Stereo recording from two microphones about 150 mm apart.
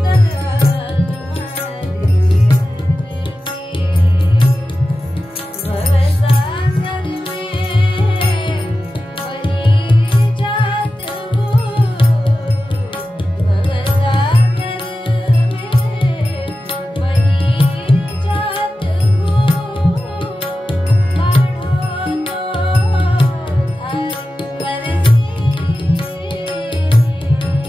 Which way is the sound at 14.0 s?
35° left (ahead or behind).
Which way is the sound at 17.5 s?
35° left (ahead or behind).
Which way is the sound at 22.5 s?
35° left (ahead or behind).